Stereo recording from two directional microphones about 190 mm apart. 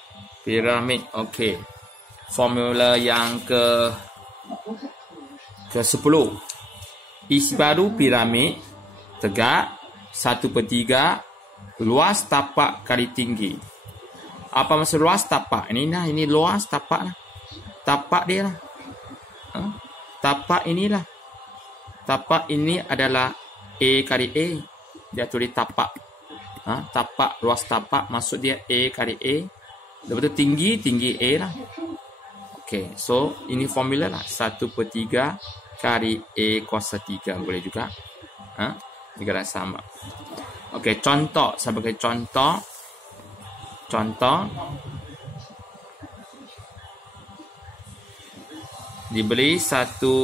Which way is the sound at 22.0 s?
10° left (ahead or behind).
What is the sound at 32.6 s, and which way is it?
Speech, 10° left (ahead or behind).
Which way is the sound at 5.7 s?
20° right (ahead or behind).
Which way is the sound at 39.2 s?
5° left (ahead or behind).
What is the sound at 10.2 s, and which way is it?
Speech, 10° left (ahead or behind).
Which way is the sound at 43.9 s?
5° right (ahead or behind).